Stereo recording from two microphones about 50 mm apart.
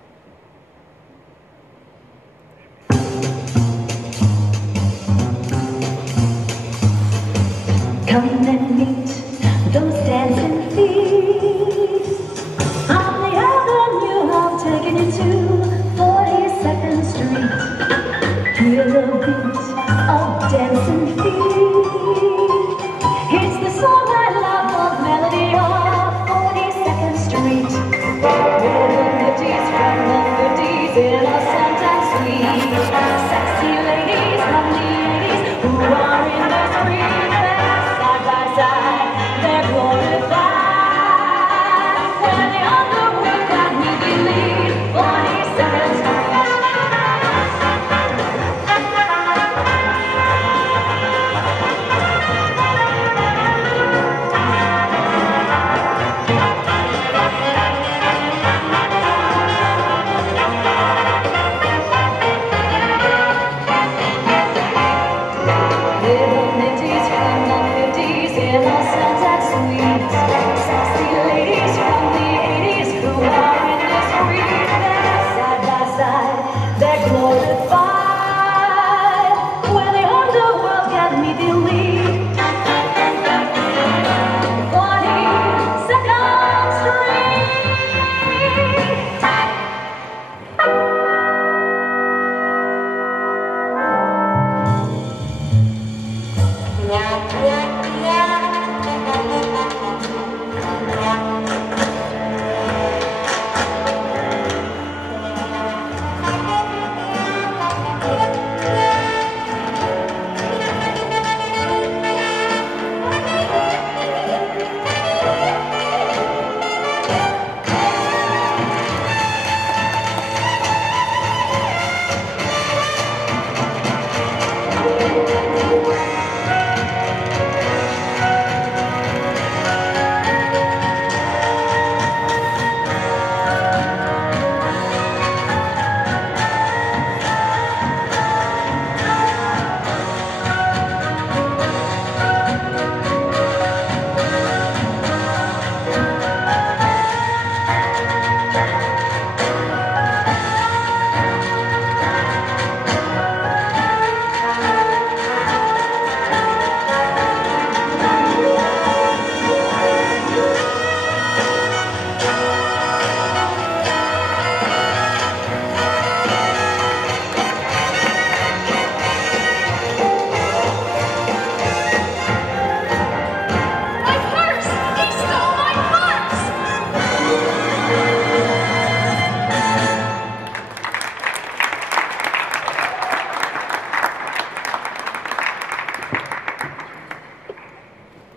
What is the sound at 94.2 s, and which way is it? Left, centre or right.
Music, centre.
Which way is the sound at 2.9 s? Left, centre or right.
Centre.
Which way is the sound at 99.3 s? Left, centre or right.
Centre.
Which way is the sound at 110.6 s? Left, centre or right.
Centre.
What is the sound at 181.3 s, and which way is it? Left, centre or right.
Applause, right.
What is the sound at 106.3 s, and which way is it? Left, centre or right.
Music, centre.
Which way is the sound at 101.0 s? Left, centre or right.
Centre.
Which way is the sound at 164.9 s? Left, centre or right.
Centre.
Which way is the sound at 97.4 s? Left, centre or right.
Centre.